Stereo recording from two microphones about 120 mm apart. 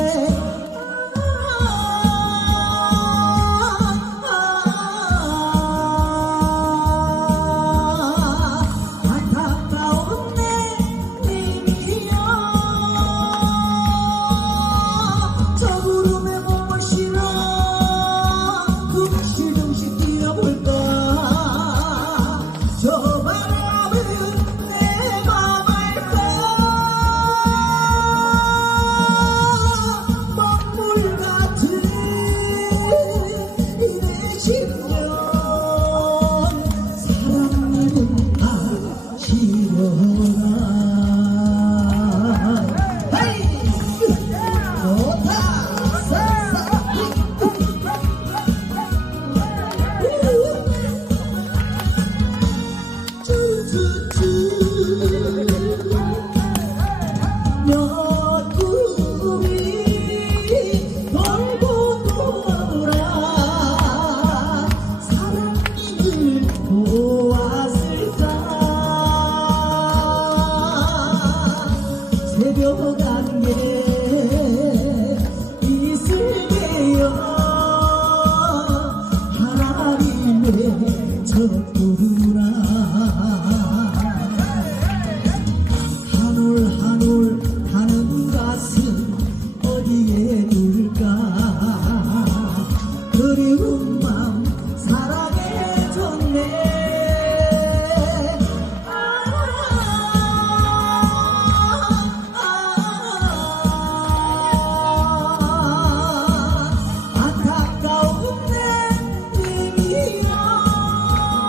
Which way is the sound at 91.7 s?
25° right (ahead or behind).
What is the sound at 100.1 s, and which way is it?
Music, 25° left (ahead or behind).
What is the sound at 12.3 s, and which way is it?
Music, 30° right (ahead or behind).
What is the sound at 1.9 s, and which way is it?
Music, 25° right (ahead or behind).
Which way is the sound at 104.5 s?
30° left (ahead or behind).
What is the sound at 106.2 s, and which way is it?
Music, 25° right (ahead or behind).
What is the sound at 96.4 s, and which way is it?
Music, 25° right (ahead or behind).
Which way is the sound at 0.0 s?
25° right (ahead or behind).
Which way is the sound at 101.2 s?
30° right (ahead or behind).